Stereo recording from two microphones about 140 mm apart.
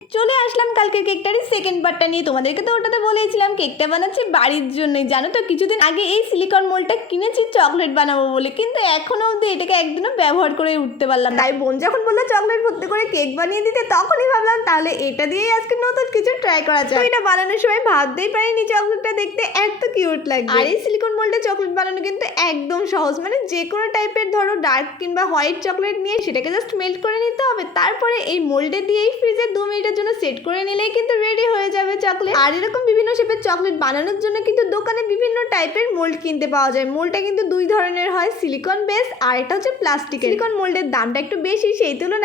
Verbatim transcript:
চলে আসলাম কালকের কেকটারই সেকেন্ড পার্টটা নিয়ে। তোমাদেরকে তো ওটাতে বলেছিলাম কেকটা বানাচ্ছি বাড়ির জন্যই। জানো তো কিছুদিন আগে এই সিলিকন মোল্ডটা কিনেছি চকলেট বানাবো বলে, কিন্তু এখনও অবধি এটাকে একদিনও ব্যবহার করে উঠতে পারলাম। তাই বোন যখন বললো চকলেট ভর্তি করে কেক বানিয়ে দিতে, তখনই ভাবলাম তাহলে এটা দিয়েই আজকে নতুন কিছু ট্রাই করা যায়। এটা বানানোর সময় ভাবতেই পারিনি চকলেটটা দেখতে এত কিউট লাগবে। আর এই সিলিকন মোল্ডে চকলেট বানানো কিন্তু একদম সহজ, মানে যে কোনো টাইপের ধরো ডার্ক কিংবা হোয়াইট চকলেট নিয়ে সেটাকে জাস্ট মেল্ট করে নিতে হবে, তারপরে এই মোল্ডে দিয়েই ফ্রিজে দু মিনিটের জন্য সেট করে নিলেই কিন্তু রেডি হয়ে যাবে চকলেট। আর এরকম বিভিন্ন শেপের চকলেট বানানোর জন্য কিন্তু দোকানে বিভিন্ন টাইপের মোল্ড কিনতে পাওয়া যায়। মোল্ডটা কিন্তু দুই ধরনের হয়, সিলিকন বেস আর এটা হচ্ছে প্লাস্টিক। সিলিকন মোল্ডের দামটা একটু বেশি, সেই তুলনায়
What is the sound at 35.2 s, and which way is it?
A woman's voice, 15° left (ahead or behind).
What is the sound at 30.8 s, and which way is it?
A woman's voice, 30° left (ahead or behind).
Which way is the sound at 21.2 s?
20° left (ahead or behind).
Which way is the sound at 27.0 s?
30° left (ahead or behind).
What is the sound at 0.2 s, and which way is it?
A woman's voice, 40° left (ahead or behind).